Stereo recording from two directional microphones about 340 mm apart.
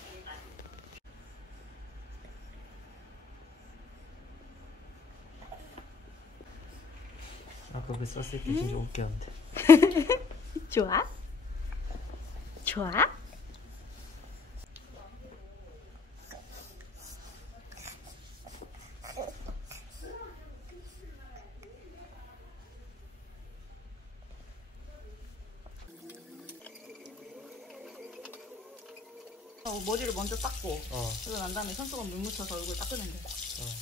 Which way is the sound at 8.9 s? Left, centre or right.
Centre.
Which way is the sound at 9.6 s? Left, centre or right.
Centre.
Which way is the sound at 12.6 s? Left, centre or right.
Centre.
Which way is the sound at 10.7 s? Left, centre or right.
Centre.